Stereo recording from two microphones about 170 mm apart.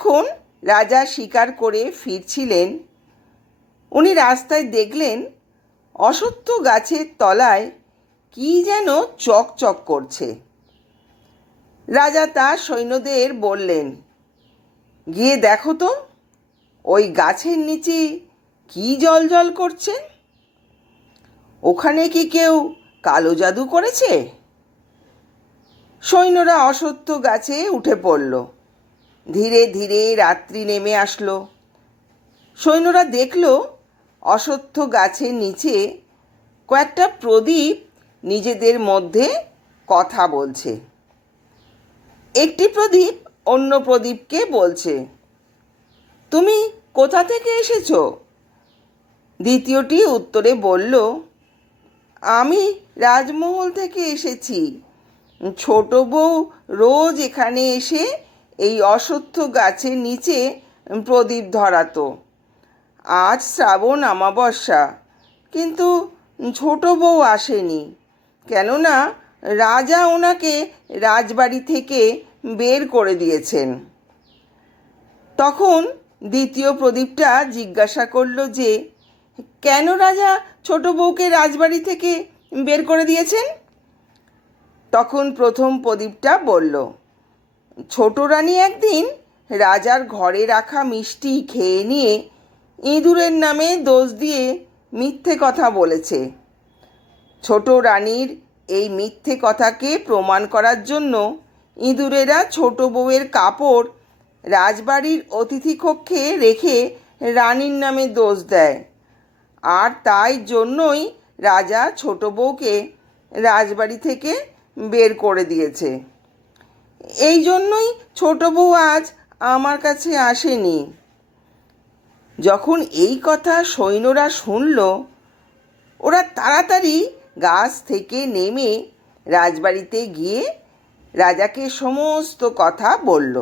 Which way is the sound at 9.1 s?
30° right (ahead or behind).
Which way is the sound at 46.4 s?
25° right (ahead or behind).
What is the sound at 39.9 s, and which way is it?
A woman's voice, 25° right (ahead or behind).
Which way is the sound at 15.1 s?
20° right (ahead or behind).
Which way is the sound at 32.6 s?
25° right (ahead or behind).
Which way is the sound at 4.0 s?
25° right (ahead or behind).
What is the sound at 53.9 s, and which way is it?
Speech, 25° right (ahead or behind).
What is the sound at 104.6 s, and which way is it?
A child's voice, 25° right (ahead or behind).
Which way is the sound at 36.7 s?
30° right (ahead or behind).